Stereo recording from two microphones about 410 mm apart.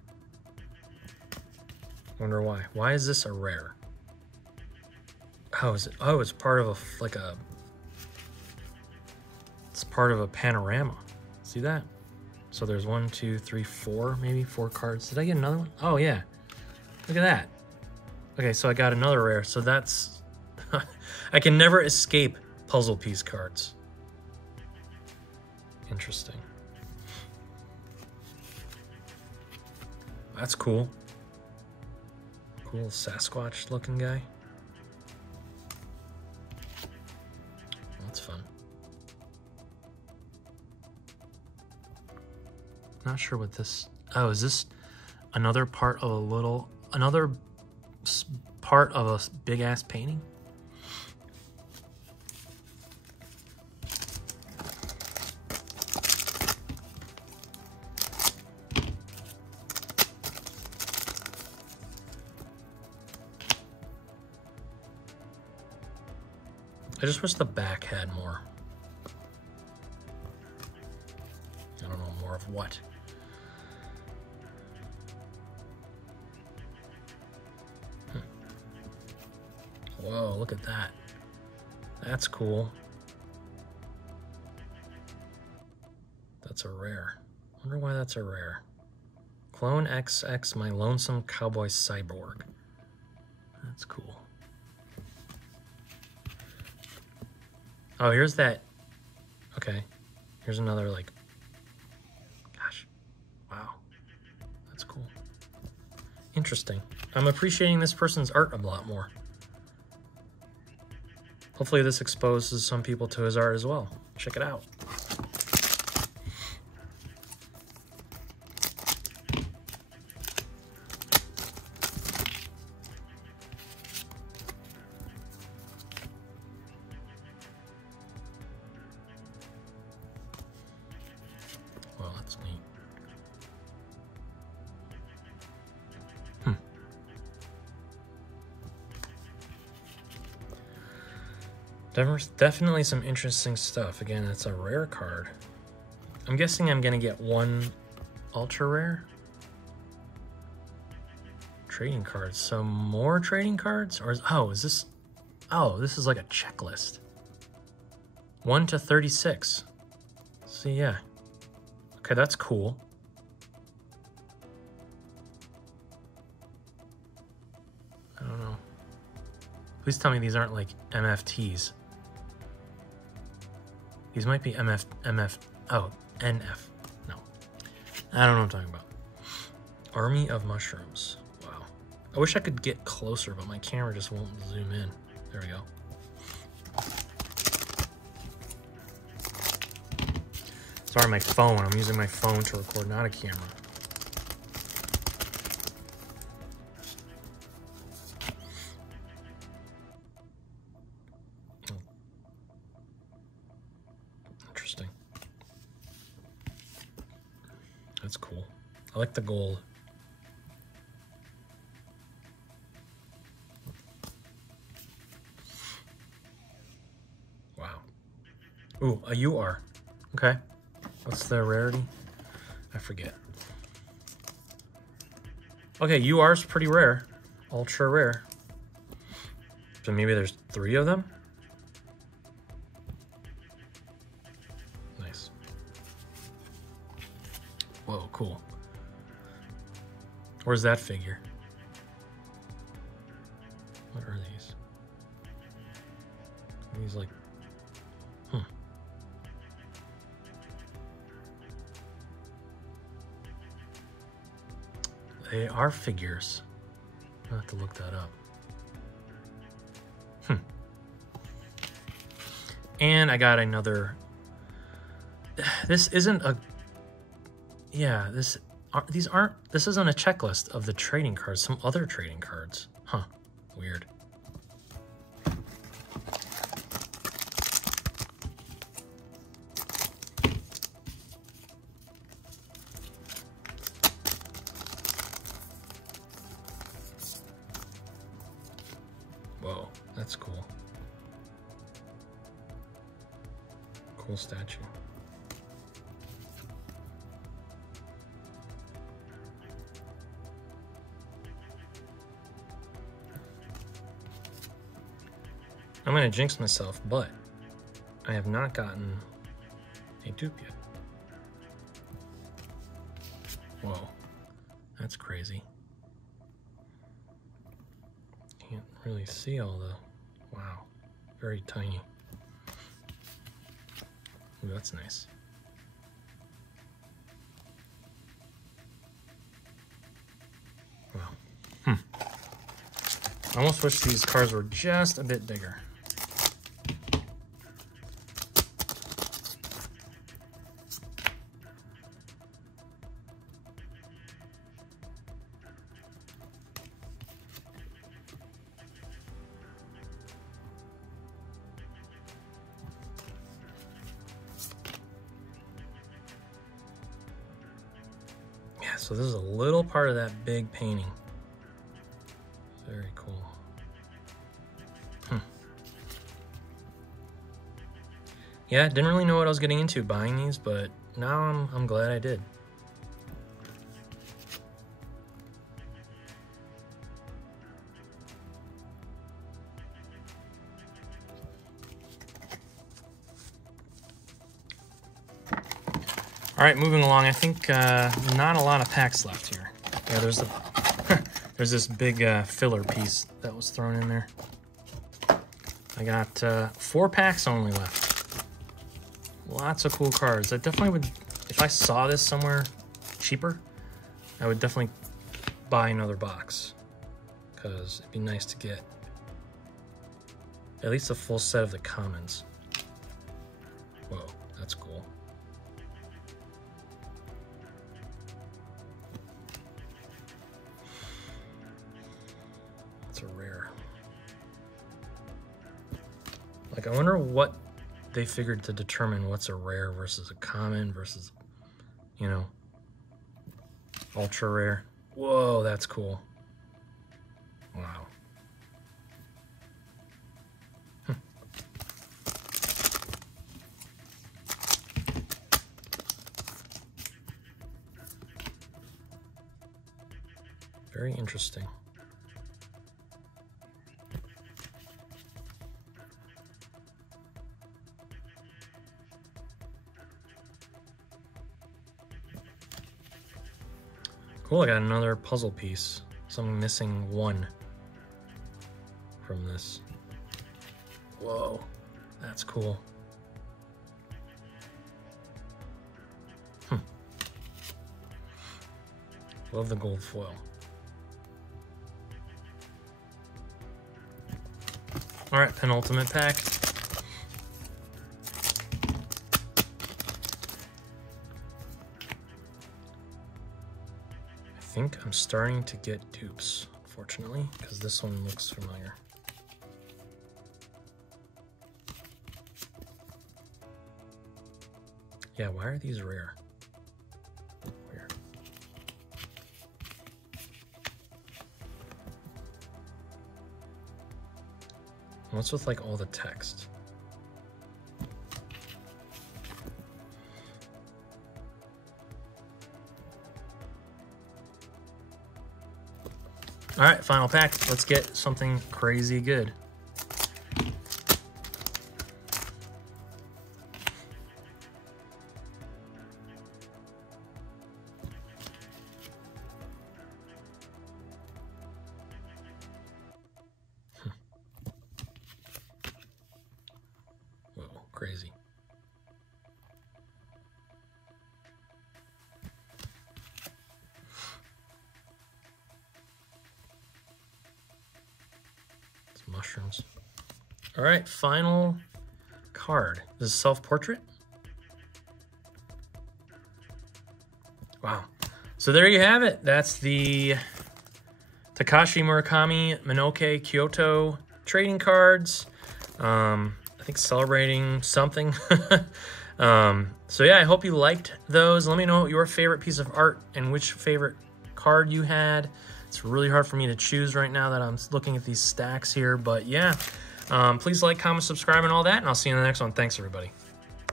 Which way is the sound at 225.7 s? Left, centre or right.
Centre.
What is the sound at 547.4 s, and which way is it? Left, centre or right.
Whispering, centre.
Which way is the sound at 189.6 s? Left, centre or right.
Centre.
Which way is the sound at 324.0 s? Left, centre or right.
Centre.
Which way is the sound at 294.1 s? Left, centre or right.
Centre.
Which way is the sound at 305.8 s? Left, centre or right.
Centre.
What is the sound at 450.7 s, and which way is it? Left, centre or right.
Speech, centre.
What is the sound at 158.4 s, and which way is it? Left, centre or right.
Speech, centre.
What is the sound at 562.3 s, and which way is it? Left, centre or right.
Music, centre.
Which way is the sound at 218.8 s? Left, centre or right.
Centre.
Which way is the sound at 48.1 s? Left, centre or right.
Centre.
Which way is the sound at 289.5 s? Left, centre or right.
Centre.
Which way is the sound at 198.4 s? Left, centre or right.
Centre.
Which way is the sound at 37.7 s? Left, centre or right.
Centre.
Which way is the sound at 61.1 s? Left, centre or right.
Centre.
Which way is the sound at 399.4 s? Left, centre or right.
Centre.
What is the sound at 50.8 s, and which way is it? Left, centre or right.
Music, centre.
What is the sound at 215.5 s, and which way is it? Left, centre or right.
Music, centre.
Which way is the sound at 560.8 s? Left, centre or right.
Centre.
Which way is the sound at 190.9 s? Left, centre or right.
Centre.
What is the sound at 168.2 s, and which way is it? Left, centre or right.
Music, centre.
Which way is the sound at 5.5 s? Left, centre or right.
Centre.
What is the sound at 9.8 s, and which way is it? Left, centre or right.
Speech, centre.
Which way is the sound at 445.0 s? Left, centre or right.
Centre.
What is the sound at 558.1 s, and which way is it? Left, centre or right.
Music, centre.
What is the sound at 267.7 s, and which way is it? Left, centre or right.
Speech, centre.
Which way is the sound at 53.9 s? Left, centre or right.
Centre.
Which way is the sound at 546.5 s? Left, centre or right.
Centre.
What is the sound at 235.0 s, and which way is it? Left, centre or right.
Music, centre.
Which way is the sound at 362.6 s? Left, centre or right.
Centre.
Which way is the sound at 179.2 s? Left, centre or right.
Centre.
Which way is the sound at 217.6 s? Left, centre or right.
Centre.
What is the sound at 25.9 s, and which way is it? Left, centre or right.
Speech, centre.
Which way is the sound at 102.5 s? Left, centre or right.
Centre.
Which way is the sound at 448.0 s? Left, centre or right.
Centre.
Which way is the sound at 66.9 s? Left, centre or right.
Centre.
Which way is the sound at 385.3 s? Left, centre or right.
Centre.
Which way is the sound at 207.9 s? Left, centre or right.
Centre.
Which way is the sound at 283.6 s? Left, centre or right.
Centre.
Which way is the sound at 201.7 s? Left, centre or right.
Centre.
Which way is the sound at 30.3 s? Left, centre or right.
Centre.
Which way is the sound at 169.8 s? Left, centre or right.
Centre.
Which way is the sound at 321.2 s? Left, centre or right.
Centre.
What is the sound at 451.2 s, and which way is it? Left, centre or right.
Speech, centre.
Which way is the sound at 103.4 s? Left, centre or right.
Centre.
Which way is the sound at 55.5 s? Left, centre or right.
Centre.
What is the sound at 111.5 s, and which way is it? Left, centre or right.
Speech, centre.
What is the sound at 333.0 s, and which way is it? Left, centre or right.
Speech, centre.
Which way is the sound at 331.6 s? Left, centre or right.
Centre.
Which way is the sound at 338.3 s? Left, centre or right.
Centre.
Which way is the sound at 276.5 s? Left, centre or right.
Centre.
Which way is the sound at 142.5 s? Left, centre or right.
Centre.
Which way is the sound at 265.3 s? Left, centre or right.
Centre.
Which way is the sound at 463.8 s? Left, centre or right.
Centre.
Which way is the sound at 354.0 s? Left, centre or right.
Centre.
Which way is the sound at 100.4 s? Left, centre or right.
Centre.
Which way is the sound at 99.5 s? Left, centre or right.
Centre.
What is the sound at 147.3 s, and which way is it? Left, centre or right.
Music, centre.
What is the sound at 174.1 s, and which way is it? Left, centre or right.
Speech, centre.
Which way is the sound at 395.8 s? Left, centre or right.
Centre.